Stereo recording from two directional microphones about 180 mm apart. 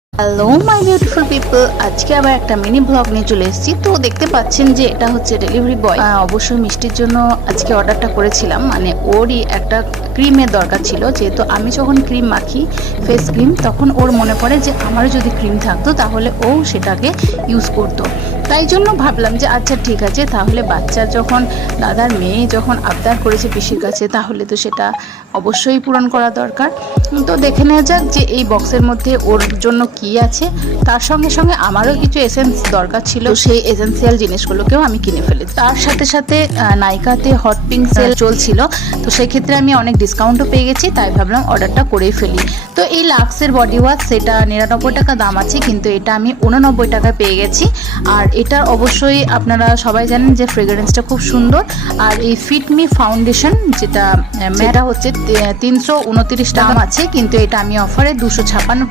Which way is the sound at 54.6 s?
15° right (ahead or behind).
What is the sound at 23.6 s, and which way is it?
Speech, 20° right (ahead or behind).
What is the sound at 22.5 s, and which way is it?
Speech, centre (ahead or behind).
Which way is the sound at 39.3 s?
20° right (ahead or behind).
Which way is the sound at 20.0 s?
20° right (ahead or behind).